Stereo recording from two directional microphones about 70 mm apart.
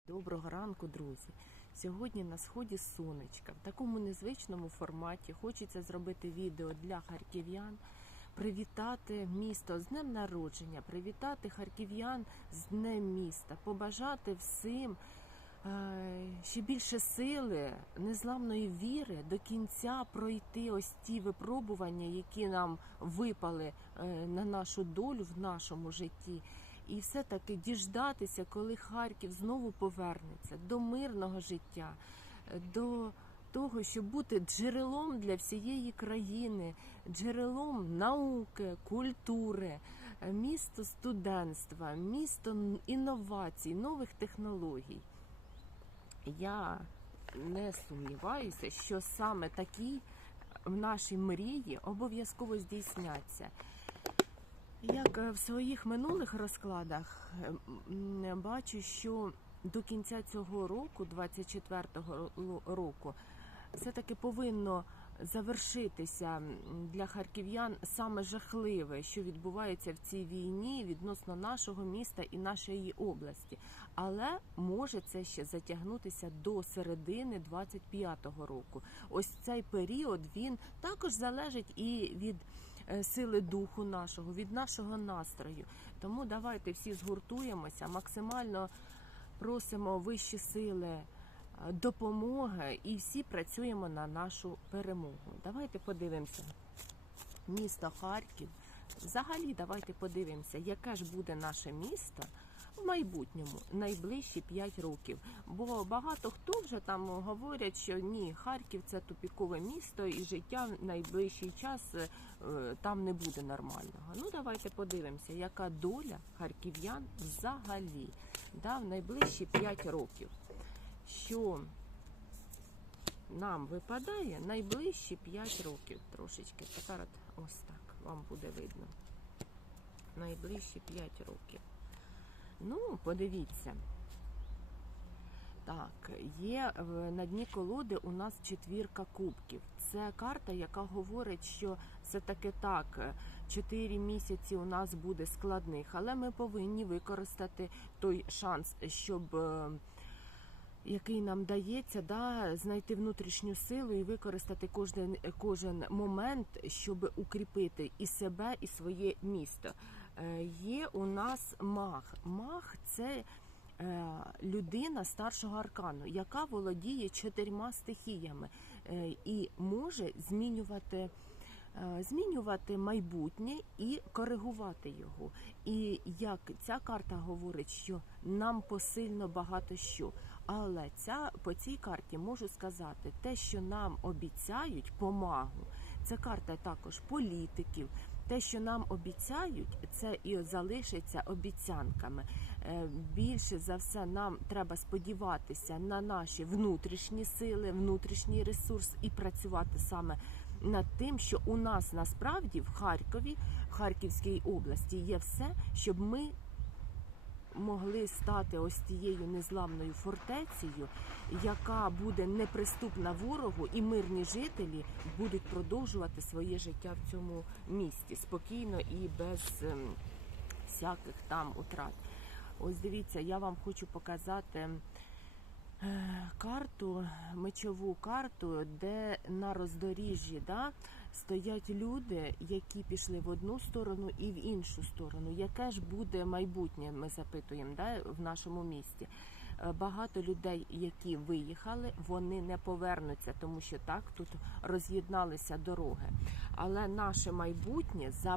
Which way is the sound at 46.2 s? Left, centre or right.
Left.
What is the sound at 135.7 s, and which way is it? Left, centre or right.
Speech, left.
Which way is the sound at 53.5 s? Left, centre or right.
Right.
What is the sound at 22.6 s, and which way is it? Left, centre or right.
Speech, left.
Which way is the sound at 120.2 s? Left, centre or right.
Left.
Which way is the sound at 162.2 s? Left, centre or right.
Left.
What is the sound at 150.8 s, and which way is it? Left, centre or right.
Speech, left.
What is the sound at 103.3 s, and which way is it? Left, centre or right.
Speech, left.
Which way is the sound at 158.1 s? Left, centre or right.
Left.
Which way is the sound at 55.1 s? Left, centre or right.
Left.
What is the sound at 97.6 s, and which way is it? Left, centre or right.
Speech, left.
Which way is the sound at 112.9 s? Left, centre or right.
Left.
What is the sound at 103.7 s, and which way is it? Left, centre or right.
Speech, left.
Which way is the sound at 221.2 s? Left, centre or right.
Left.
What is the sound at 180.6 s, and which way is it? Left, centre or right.
Speech, left.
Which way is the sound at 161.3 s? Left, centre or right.
Left.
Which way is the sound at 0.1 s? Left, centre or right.
Left.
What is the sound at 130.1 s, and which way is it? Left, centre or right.
Speech, left.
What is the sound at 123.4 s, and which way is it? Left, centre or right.
A woman's voice, left.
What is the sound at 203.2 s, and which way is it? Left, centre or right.
Speech, left.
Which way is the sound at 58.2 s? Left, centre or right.
Left.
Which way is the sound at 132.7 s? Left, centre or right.
Left.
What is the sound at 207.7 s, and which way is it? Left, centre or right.
Speech, left.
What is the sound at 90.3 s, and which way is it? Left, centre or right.
Speech, left.